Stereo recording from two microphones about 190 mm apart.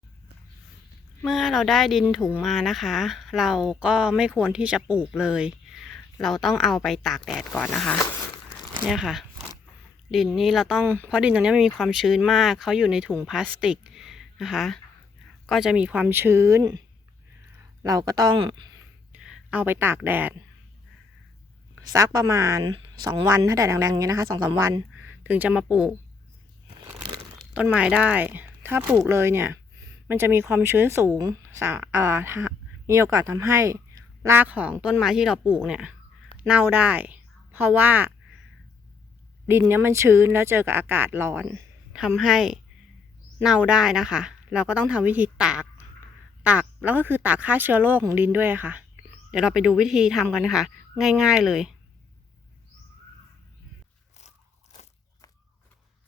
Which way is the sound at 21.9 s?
15° right (ahead or behind).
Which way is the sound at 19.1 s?
5° right (ahead or behind).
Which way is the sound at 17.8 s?
20° right (ahead or behind).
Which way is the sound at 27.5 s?
5° right (ahead or behind).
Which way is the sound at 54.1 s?
35° left (ahead or behind).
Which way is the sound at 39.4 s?
10° right (ahead or behind).